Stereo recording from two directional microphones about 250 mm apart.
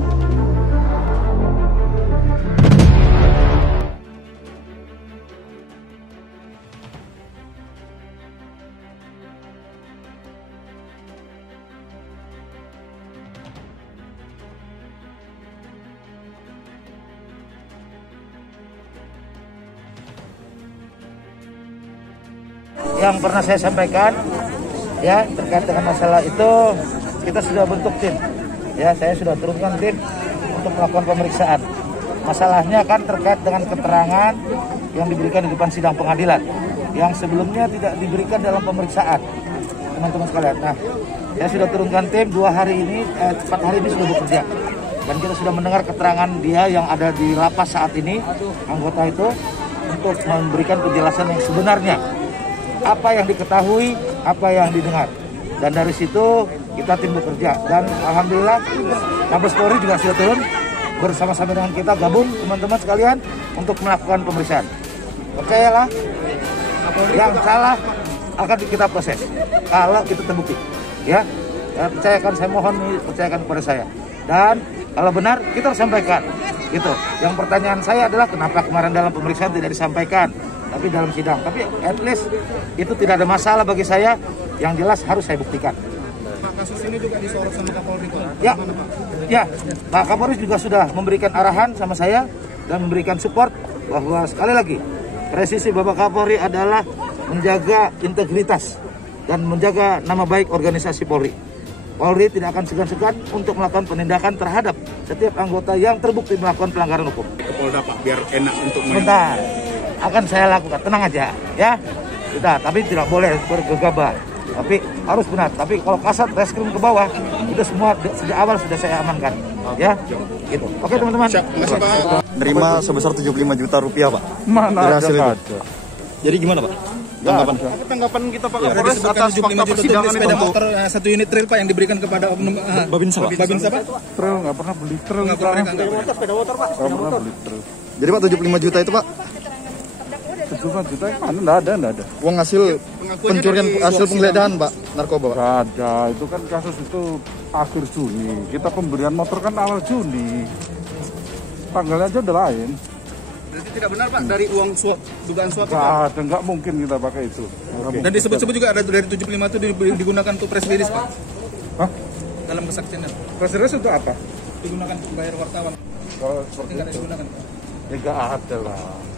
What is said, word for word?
Yang pernah saya sampaikan ya terkait dengan masalah itu, kita sudah bentuk tim ya, saya sudah turunkan tim untuk melakukan pemeriksaan. Masalahnya kan terkait dengan keterangan yang diberikan di depan sidang pengadilan yang sebelumnya tidak diberikan dalam pemeriksaan, teman-teman sekalian. Nah, saya sudah turunkan tim dua hari ini, eh, empat hari ini sudah bekerja, dan kita sudah mendengar keterangan dia yang ada di lapas saat ini, anggota itu, untuk memberikan penjelasan yang sebenarnya, apa yang diketahui, apa yang didengar. Dan dari situ kita tim bekerja, dan alhamdulillah Mabes Polri juga sudah turun bersama-sama dengan kita, gabung teman-teman sekalian untuk melakukan pemeriksaan. Oke ya lah, yang salah akan kita proses kalau itu terbukti ya. Ya, percayakan, saya mohon percayakan kepada saya, dan kalau benar kita harus sampaikan gitu. Yang pertanyaan saya adalah kenapa kemarin dalam pemeriksaan tidak disampaikan tapi dalam sidang. Tapi at least itu tidak ada masalah bagi saya, yang jelas harus saya buktikan. Pak, kasus ini juga disorot sama Kapolri, Pak. Ya, ya, Pak Kapolri juga sudah memberikan arahan sama saya dan memberikan support bahwa sekali lagi presisi Bapak Kapolri adalah menjaga integritas dan menjaga nama baik organisasi Polri. Polri tidak akan segan-segan untuk melakukan penindakan terhadap setiap anggota yang terbukti melakukan pelanggaran hukum. Ke Polda, Pak, biar enak untuk sebentar. Akan saya lakukan, tenang aja ya. Sudah, tapi tidak boleh bergegabah. Tapi harus benar. Tapi kalau kasat reskrim ke bawah, itu semua sejak awal sudah saya amankan ya. Gitu. Oke teman-teman. Terima sebesar tujuh puluh lima juta rupiah, Pak. Mana ada. Jadi gimana, Pak? Tanggapan, apa tanggapan kita Pak Kapolres ya, atas fakta persidangan sepeda motor uh, satu unit trail Pak yang diberikan kepada oknum uh, Babinsa Pak? Babinsa Pak? Trail nggak pernah beli trail. Nggak pernah sepeda motor, sepeda motor Pak. Nggak pernah beli trail. Jadi Pak tujuh puluh lima juta itu Pak? tujuh puluh lima juta mana? Nggak ada, nggak ada. Uang hasil pencurian, hasil penggeledahan Pak, narkoba Pak? Nggak ada, itu kan kasus itu akhir Juni. Kita pemberian motor kan awal Juni. Tanggalnya aja udah lain. Berarti tidak benar Pak dari uang suap, dugaan suap? Nggak ada, nggak mungkin kita pakai itu. Okay. Dan disebut-sebut juga ada dari tujuh puluh lima itu digunakan untuk press release Pak? Hah? Dalam kesaksiannya. Press release itu apa? Digunakan untuk bayar wartawan. Kalau seperti itu? Nggak digunakan Pak? Ya nggak ada lah.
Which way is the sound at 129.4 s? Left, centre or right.
Right.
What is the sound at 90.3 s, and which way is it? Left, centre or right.
A man's voice, centre.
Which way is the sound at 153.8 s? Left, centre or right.
Right.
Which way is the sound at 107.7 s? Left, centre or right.
Right.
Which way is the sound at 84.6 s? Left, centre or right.
Centre.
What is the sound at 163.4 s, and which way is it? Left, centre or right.
A man's voice, right.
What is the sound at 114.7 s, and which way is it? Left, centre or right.
A man's voice, centre.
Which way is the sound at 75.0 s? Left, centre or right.
Centre.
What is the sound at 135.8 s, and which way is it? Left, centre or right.
Speech, left.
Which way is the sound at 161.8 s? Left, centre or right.
Centre.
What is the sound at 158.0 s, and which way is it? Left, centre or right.
A man's voice, right.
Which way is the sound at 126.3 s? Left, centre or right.
Right.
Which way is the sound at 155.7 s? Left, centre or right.
Centre.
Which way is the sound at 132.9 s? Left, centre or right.
Right.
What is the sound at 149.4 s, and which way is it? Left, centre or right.
Speech, centre.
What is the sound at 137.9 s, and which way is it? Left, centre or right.
A man's voice, centre.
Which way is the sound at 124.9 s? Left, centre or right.
Centre.